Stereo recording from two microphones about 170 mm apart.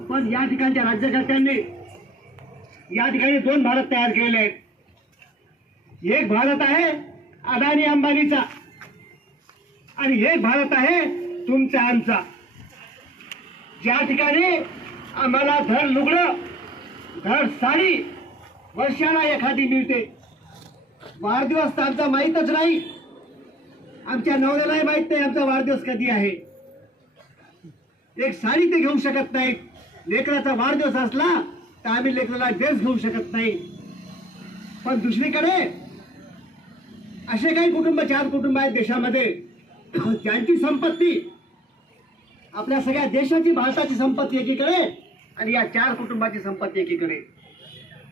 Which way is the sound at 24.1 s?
40° left (ahead or behind).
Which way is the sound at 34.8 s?
40° left (ahead or behind).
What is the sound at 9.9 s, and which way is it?
A man's voice, 50° left (ahead or behind).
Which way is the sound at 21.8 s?
35° left (ahead or behind).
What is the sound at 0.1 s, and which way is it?
A man's voice, 45° left (ahead or behind).